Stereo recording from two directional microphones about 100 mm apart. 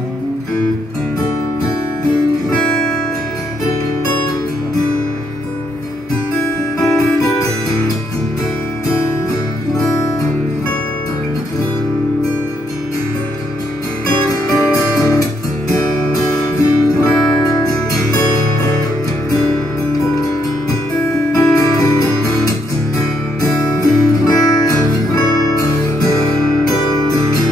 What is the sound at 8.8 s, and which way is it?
Music, 35° left (ahead or behind).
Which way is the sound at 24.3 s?
40° left (ahead or behind).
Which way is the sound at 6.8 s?
30° left (ahead or behind).